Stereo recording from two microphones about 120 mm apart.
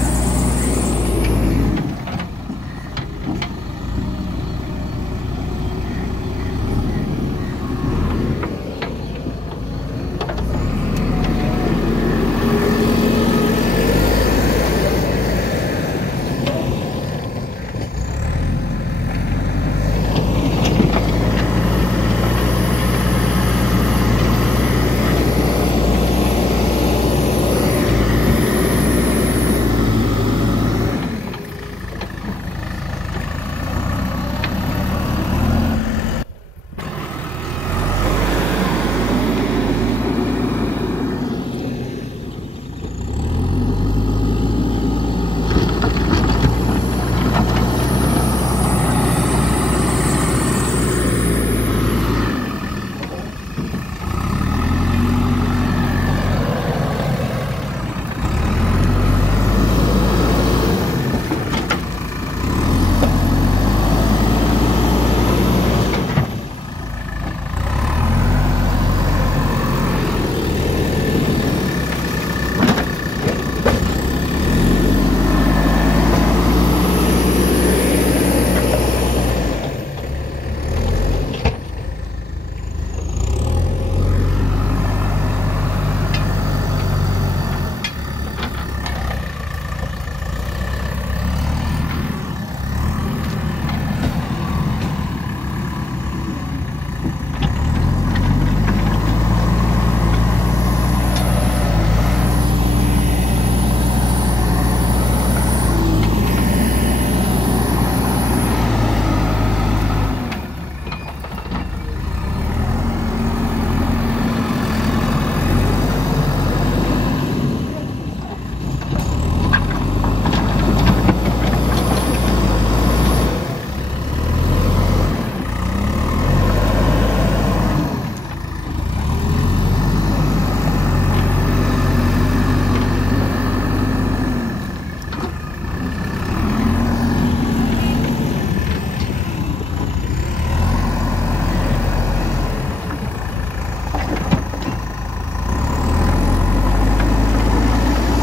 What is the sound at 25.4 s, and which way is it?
Vehicle, 40° left (ahead or behind).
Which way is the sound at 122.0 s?
40° left (ahead or behind).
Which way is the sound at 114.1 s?
5° right (ahead or behind).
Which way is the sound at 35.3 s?
20° left (ahead or behind).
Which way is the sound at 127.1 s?
20° left (ahead or behind).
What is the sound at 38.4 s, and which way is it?
Vehicle, 15° left (ahead or behind).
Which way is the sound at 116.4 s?
40° left (ahead or behind).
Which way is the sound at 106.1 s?
75° right (ahead or behind).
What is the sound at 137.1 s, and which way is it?
Vehicle, 50° left (ahead or behind).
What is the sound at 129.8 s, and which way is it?
Vehicle, 35° left (ahead or behind).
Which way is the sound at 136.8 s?
25° left (ahead or behind).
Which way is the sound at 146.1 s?
15° left (ahead or behind).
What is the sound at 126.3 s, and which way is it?
Vehicle, 25° left (ahead or behind).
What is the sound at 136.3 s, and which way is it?
Vehicle, 10° left (ahead or behind).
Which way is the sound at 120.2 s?
30° left (ahead or behind).